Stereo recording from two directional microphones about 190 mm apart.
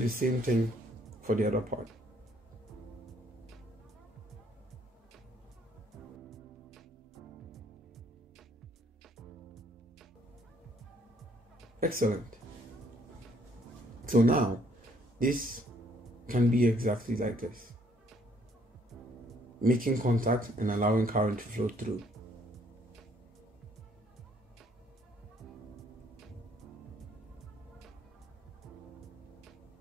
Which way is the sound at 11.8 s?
50° right (ahead or behind).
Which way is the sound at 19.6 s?
45° right (ahead or behind).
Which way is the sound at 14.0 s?
45° right (ahead or behind).